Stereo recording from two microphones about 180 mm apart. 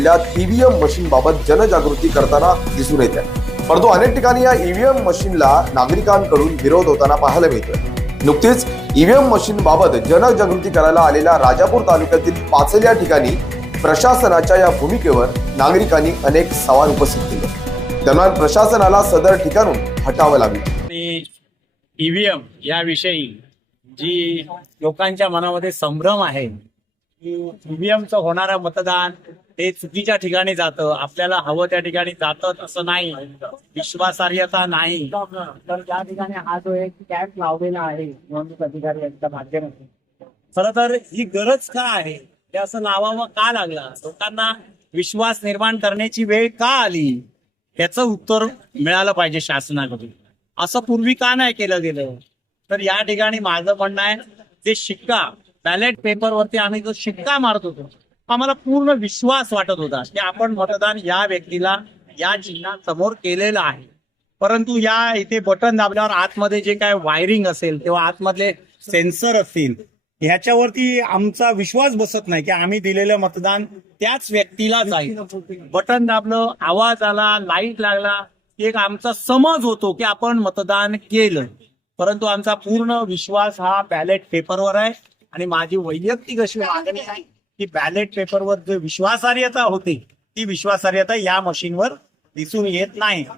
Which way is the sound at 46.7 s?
10° right (ahead or behind).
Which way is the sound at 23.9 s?
5° right (ahead or behind).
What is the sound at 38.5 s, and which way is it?
A man's voice, 15° right (ahead or behind).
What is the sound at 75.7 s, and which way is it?
A man's voice, 10° right (ahead or behind).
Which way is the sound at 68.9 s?
45° right (ahead or behind).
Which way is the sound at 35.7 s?
5° right (ahead or behind).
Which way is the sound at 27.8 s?
10° right (ahead or behind).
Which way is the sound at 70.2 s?
55° right (ahead or behind).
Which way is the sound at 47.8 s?
10° right (ahead or behind).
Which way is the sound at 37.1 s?
15° right (ahead or behind).